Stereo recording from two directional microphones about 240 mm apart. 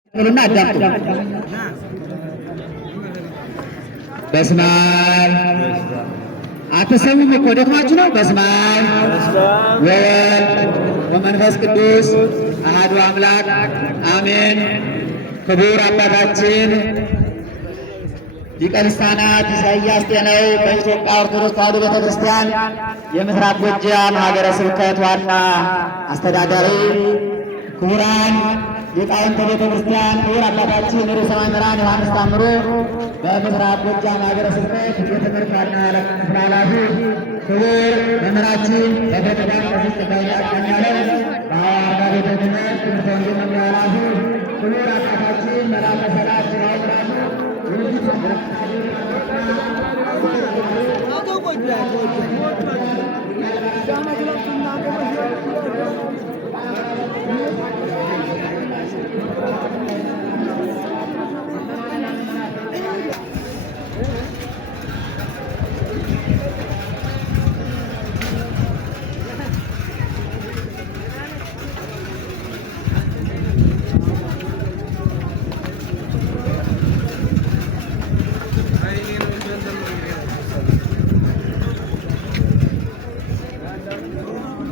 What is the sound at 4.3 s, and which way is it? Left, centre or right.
A man's voice, left.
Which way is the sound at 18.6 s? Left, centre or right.
Left.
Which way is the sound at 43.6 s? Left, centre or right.
Left.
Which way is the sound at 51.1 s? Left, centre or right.
Left.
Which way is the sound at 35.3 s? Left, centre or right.
Left.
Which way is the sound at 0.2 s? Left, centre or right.
Left.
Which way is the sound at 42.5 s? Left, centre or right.
Left.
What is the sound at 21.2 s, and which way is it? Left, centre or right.
A man's voice, left.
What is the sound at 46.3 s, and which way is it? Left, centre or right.
A man's voice, left.